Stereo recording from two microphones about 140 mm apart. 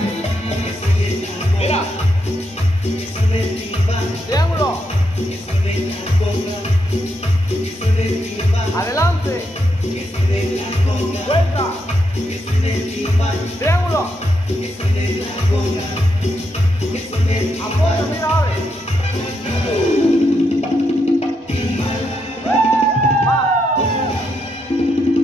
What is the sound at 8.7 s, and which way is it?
Music, 20° left (ahead or behind).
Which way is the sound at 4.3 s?
25° left (ahead or behind).